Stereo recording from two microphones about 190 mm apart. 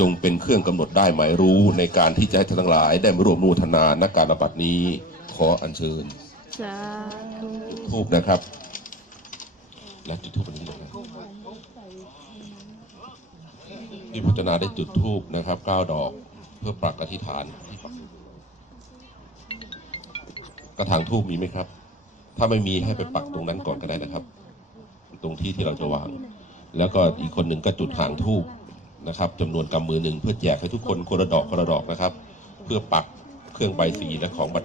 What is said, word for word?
จงเป็นเครื่องกำหนดได้หมายรู้ในการที่จะให้ท่านทั้งหลายได้มาร่วมอนุโมทนาณการบัดนี้ขออัญเชิญสาธุทูปนะครับและจุดทูปนี้นะครับที่พัฒนาได้จุดทูปนะครับเก้าดอกเพื่อปักอธิษฐานกระถางทูปมีไหมครับถ้าไม่มีให้ไปปักตรงนั้นก่อนก็ได้นะครับตรงที่ที่เราจะวางแล้วก็อีกคนหนึ่งก็จุดหางทูปนะครับจำนวนกำมือหนึ่งเพื่อแจกให้ทุกคนคนละดอกคนละดอกนะครับเพื่อปักเครื่องใบสีและของบัตร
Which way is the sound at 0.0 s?
45° left (ahead or behind).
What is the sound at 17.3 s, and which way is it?
Speech, 40° left (ahead or behind).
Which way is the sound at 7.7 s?
45° left (ahead or behind).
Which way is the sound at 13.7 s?
35° left (ahead or behind).